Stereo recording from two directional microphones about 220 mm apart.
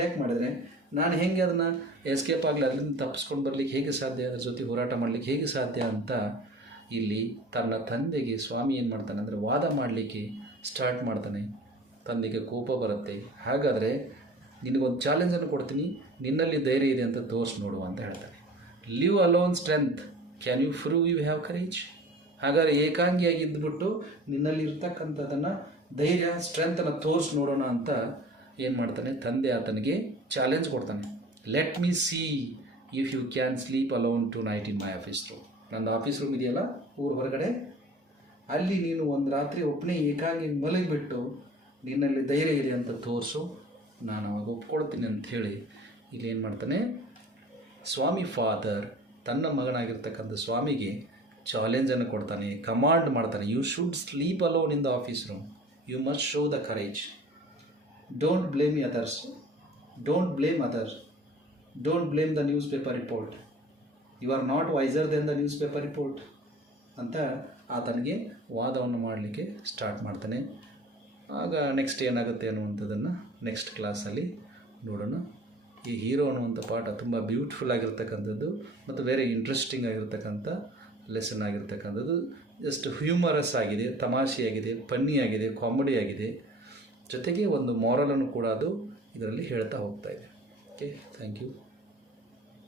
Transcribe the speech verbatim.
ಯಾಕೆ ಮಾಡಿದರೆ ನಾನು ಹೇಗೆ ಅದನ್ನು ಎಸ್ಕೇಪ್ ಆಗಲಿ, ಅಲ್ಲಿಂದ ತಪ್ಪಿಸ್ಕೊಂಡು ಬರಲಿಕ್ಕೆ ಹೇಗೆ ಸಾಧ್ಯ, ಅದ್ರ ಜೊತೆ ಹೋರಾಟ ಮಾಡಲಿಕ್ಕೆ ಹೇಗೆ ಸಾಧ್ಯ ಅಂತ ಇಲ್ಲಿ ತನ್ನ ತಂದೆಗೆ ಸ್ವಾಮಿ ಏನು ಮಾಡ್ತಾನೆ ಅಂದರೆ ವಾದ ಮಾಡಲಿಕ್ಕೆ ಸ್ಟಾರ್ಟ್ ಮಾಡ್ತಾನೆ. ತಂದೆಗೆ ಕೋಪ ಬರುತ್ತೆ. ಹಾಗಾದರೆ ನಿನಗೊಂದು ಚಾಲೆಂಜನ್ನು ಕೊಡ್ತೀನಿ, ನಿನ್ನಲ್ಲಿ ಧೈರ್ಯ ಇದೆ ಅಂತ ತೋರಿಸಿ ನೋಡುವ ಅಂತ ಹೇಳ್ತಾನೆ. Live alone strength, can you prove you have courage? ಹಾಗಾದರೆ ಏಕಾಂಗಿಯಾಗಿ ಇದ್ದುಬಿಟ್ಟು ನಿನ್ನಲ್ಲಿ ಇರ್ತಕ್ಕಂಥದ್ದನ್ನು ಧೈರ್ಯ ಸ್ಟ್ರೆಂತನ್ನು ತೋರಿಸಿ ನೋಡೋಣ ಅಂತ ಏನು ಮಾಡ್ತಾನೆ, ತಂದೆ ಆತನಿಗೆ ಚಾಲೆಂಜ್ ಕೊಡ್ತಾನೆ. Let me see if you can sleep alone to night in my office room. ನನ್ನ ಆಫೀಸ್ ರೂಮ್ ಇದೆಯಲ್ಲ ಊರು ಹೊರಗಡೆ, ಅಲ್ಲಿ ನೀನು ಒಂದು ರಾತ್ರಿ ಒಬ್ಬನೇ ಏಕಾಂಗಿ ಮಲಗಿಬಿಟ್ಟು ನಿನ್ನಲ್ಲಿ ಧೈರ್ಯ ಇದೆ ಅಂತ ತೋರಿಸು, ನಾನು ಅವಾಗ ಒಪ್ಕೊಳ್ತೀನಿ ಅಂಥೇಳಿ ಇಲ್ಲಿ ಏನು ಮಾಡ್ತಾನೆ ಸ್ವಾಮಿ ಫಾದರ್ ತನ್ನ ಮಗನಾಗಿರ್ತಕ್ಕಂಥ ಸ್ವಾಮಿಗೆ ಚಾಲೆಂಜನ್ನು ಕೊಡ್ತಾನೆ, ಕಮಾಂಡ್ ಮಾಡ್ತಾನೆ. You should sleep alone in the office room, you must show the courage. Don't blame others, don't blame others, don't blame the news paper report, you are not visor then the news paper report ಅಂತ ಆತನಿಗೆ ವಾದವನ್ನು ಮಾಡಲಿಕ್ಕೆ start ಮಾಡ್ತಾನೆ. ಆಗ next ಏನಾಗುತ್ತೆ ಅನ್ನುವಂಥದ್ದನ್ನು next ಕ್ಲಾಸಲ್ಲಿ ನೋಡೋಣ. ಈ ಹೀರೋ ಅನ್ನುವಂಥ ಪಾಠ ತುಂಬ ಬ್ಯೂಟಿಫುಲ್ ಆಗಿರ್ತಕ್ಕಂಥದ್ದು ಮತ್ತು ವೆರಿ ಇಂಟ್ರೆಸ್ಟಿಂಗ್ ಆಗಿರ್ತಕ್ಕಂಥ ಲೆಸನ್ ಆಗಿರ್ತಕ್ಕಂಥದ್ದು. ಜಸ್ಟ್ ಹ್ಯೂಮರಸ್ ಆಗಿದೆ, ತಮಾಷೆಯಾಗಿದೆ, ಫನ್ನಿಯಾಗಿದೆ, ಕಾಮಿಡಿ ಆಗಿದೆ, ಜೊತೆಗೆ ಒಂದು ಮಾರಲನ್ನು ಕೂಡ ಅದು ಇದರಲ್ಲಿ ಹೇಳ್ತಾ ಹೋಗ್ತಾ ಇದೆ. Okay, thank you.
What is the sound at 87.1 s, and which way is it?
Speech, 50° right (ahead or behind).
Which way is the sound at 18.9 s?
55° right (ahead or behind).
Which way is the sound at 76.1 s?
50° right (ahead or behind).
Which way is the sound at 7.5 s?
50° right (ahead or behind).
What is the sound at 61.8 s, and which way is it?
A man's voice, 30° right (ahead or behind).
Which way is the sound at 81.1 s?
50° right (ahead or behind).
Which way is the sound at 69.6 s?
50° right (ahead or behind).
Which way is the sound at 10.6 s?
50° right (ahead or behind).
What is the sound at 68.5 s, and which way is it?
Speech, 50° right (ahead or behind).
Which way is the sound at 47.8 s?
50° right (ahead or behind).